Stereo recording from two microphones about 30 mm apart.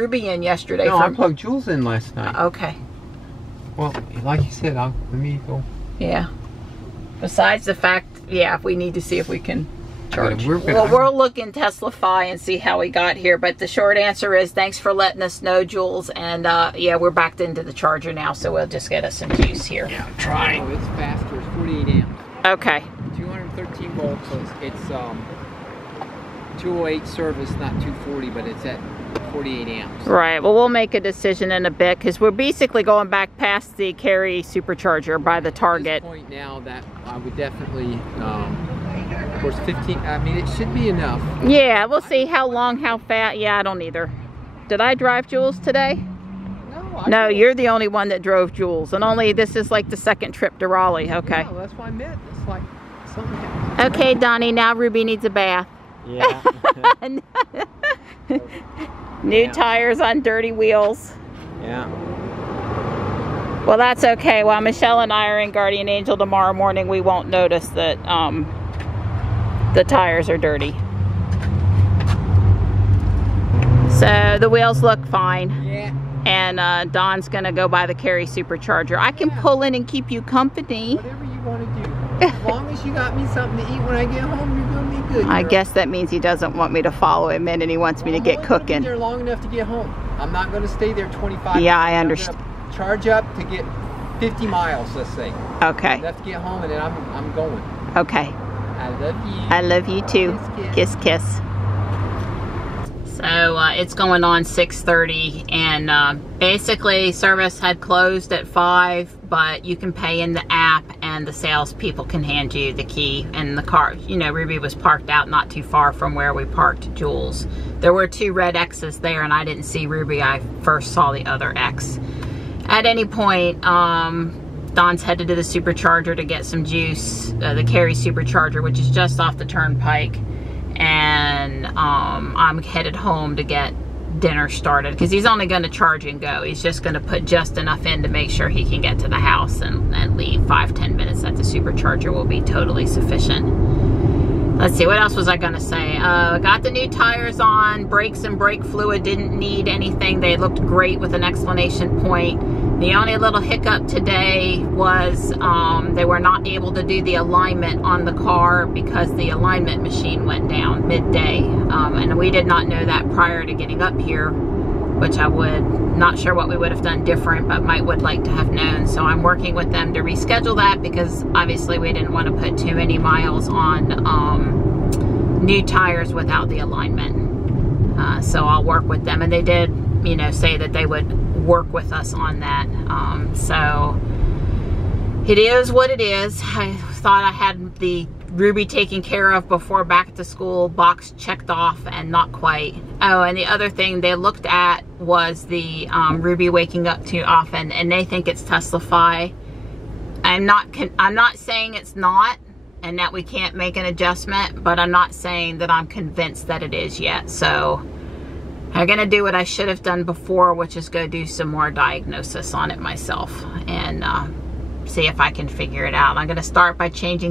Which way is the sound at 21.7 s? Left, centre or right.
Centre.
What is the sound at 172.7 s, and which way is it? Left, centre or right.
Speech, centre.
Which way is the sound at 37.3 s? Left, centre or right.
Centre.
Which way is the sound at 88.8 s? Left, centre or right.
Centre.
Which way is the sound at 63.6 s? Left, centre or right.
Centre.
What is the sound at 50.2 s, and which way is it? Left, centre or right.
Speech, centre.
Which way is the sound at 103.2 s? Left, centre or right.
Centre.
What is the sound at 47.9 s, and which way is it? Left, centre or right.
Speech, left.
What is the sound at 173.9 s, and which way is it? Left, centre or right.
Vehicle, centre.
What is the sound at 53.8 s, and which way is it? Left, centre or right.
Speech, centre.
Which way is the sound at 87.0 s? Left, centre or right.
Left.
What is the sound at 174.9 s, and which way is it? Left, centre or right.
Vehicle, centre.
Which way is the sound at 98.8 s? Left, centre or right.
Centre.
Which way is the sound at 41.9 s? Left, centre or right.
Centre.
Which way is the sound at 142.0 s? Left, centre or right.
Centre.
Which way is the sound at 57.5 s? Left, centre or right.
Centre.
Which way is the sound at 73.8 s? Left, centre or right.
Centre.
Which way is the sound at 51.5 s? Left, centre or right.
Left.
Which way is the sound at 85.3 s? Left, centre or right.
Left.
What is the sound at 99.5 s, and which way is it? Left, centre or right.
Speech, left.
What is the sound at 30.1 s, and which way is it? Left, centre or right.
Speech, centre.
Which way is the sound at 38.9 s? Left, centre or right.
Right.